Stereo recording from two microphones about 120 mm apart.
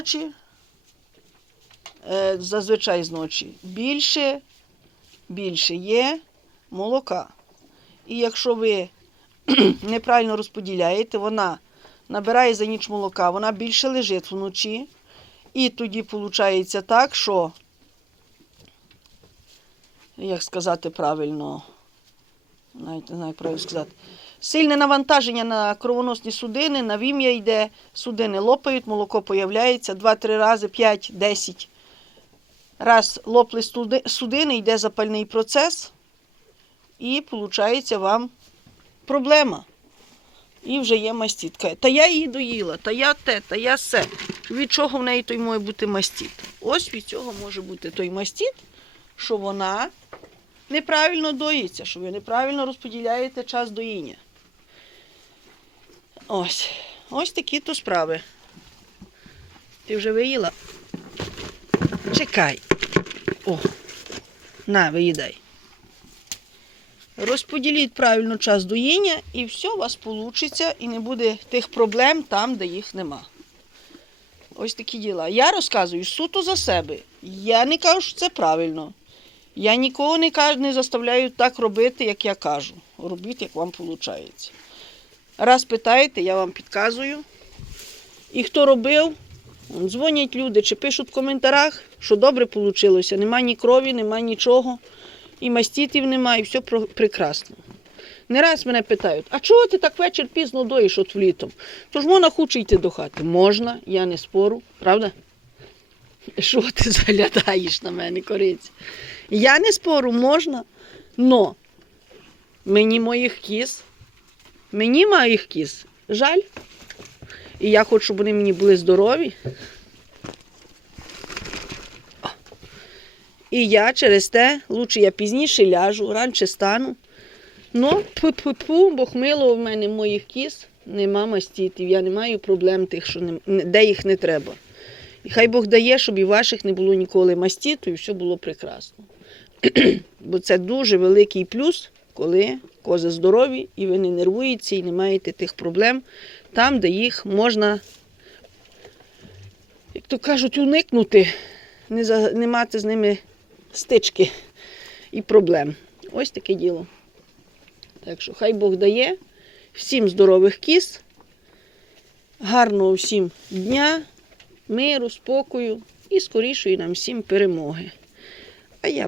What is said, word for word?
зазвичай зночі більше, більше є молока. І якщо ви неправильно розподіляєте, вона набирає за ніч молока, вона більше лежить вночі. І тоді виходить так, що, як сказати правильно, навіть не знаю, як правильно сказати, сильне навантаження на кровоносні судини, на вім'я йде, судини лопають, молоко появляється два-три рази, п'ять-десять. Раз лопли судини, йде запальний процес, і виходить вам проблема. І вже є мастит. Та я її доїла, та я те, та я все. Від чого в неї той може бути мастит? Ось від цього може бути той мастит, що вона неправильно доїться, що ви неправильно розподіляєте час доїння. Ось. Ось такі то справи. Ти вже виїла? Чекай. О, на, виїдай. Розподіліть правильно час доїння, і все у вас вийде, і не буде тих проблем там, де їх нема. Ось такі діла. Я розказую суто за себе. Я не кажу, що це правильно. Я нікого не, кажу, не заставляю так робити, як я кажу. Робіть, як вам виходить. Раз питаєте, я вам підказую. І хто робив, дзвонять люди чи пишуть в коментарях, що добре вийшло. Нема ні крові, нема нічого. І маститів немає, і все прекрасно. Не раз мене питають, а чого ти так вечір пізно доїш от літом? Тож можна хоче йти до хати. Можна, я не спору, правда? Що ти заглядаєш на мене, кориця? Я не спору, можна, но мені моїх кіз, мені моїх кіз жаль. І я хочу, щоб вони мені були здорові. І я через те, лучше я пізніше ляжу, раніше стану. Ну, пу-пу-пу, Бог мило, в мене моїх кіз нема маститів. Я не маю проблем тих, що не, де їх не треба. І хай Бог дає, щоб і ваших не було ніколи маститу, і все було прекрасно. Бо це дуже великий плюс, коли кози здорові, і ви не нервуєтеся, і не маєте тих проблем там, де їх можна, як то кажуть, уникнути, не, за, не мати з ними стички і проблем. Ось таке діло. Так що хай Бог дає всім здорових кіз, гарного всім дня, миру, спокою і скорішої нам всім перемоги. А я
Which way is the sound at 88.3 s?
60° left (ahead or behind).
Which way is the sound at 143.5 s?
55° left (ahead or behind).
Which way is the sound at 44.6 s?
30° left (ahead or behind).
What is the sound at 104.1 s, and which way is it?
Speech, 15° right (ahead or behind).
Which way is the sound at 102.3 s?
60° left (ahead or behind).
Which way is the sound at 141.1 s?
45° left (ahead or behind).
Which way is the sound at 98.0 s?
5° right (ahead or behind).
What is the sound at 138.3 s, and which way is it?
Speech, 45° right (ahead or behind).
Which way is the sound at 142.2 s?
35° left (ahead or behind).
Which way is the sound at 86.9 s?
25° left (ahead or behind).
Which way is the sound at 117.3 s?
5° left (ahead or behind).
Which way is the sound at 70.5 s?
50° left (ahead or behind).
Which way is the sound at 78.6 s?
45° left (ahead or behind).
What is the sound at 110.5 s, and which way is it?
Speech, 65° left (ahead or behind).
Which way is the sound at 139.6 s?
Centre (ahead or behind).